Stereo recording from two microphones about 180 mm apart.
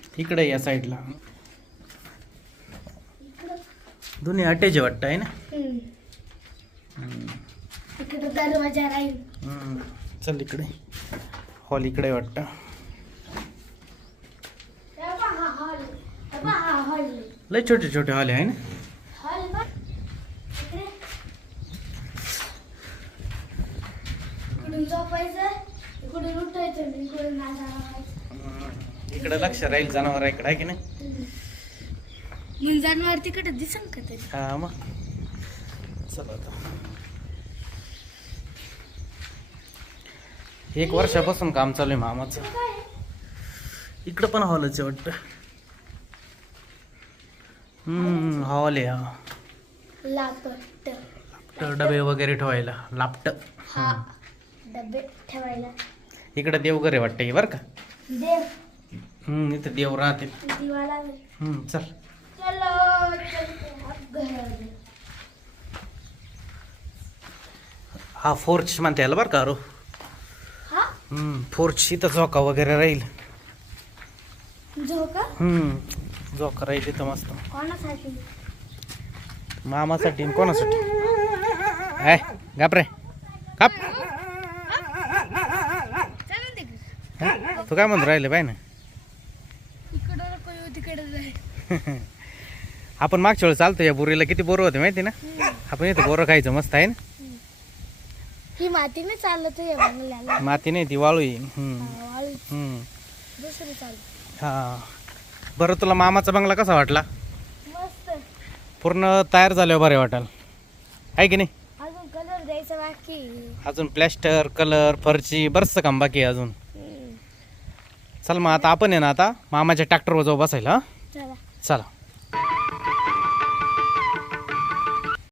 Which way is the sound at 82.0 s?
5° right (ahead or behind).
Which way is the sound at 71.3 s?
10° right (ahead or behind).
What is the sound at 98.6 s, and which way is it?
A woman's voice, 20° right (ahead or behind).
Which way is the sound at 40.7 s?
10° right (ahead or behind).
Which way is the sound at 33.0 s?
55° right (ahead or behind).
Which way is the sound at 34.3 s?
10° right (ahead or behind).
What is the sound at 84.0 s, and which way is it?
Dog, 5° right (ahead or behind).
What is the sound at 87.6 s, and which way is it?
Speech, 5° right (ahead or behind).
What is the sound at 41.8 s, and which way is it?
Speech, 5° right (ahead or behind).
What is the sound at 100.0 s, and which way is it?
Speech, 10° right (ahead or behind).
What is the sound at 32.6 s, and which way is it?
Speech, 45° right (ahead or behind).